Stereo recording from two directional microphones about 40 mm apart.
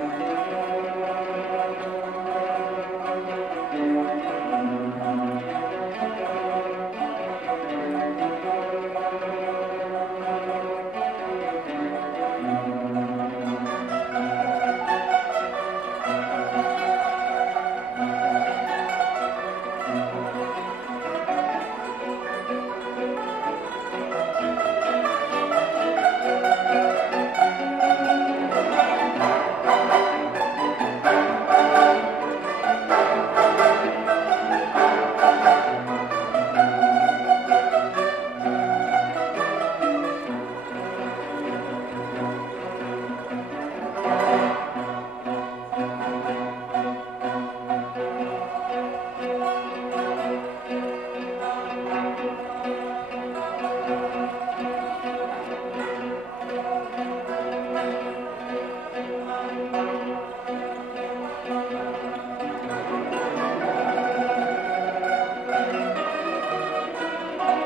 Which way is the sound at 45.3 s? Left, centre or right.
Right.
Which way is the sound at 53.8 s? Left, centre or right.
Right.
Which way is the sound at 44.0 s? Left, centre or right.
Right.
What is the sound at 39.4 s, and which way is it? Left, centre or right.
Music, right.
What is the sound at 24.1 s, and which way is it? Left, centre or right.
Music, right.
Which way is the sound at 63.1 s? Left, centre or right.
Right.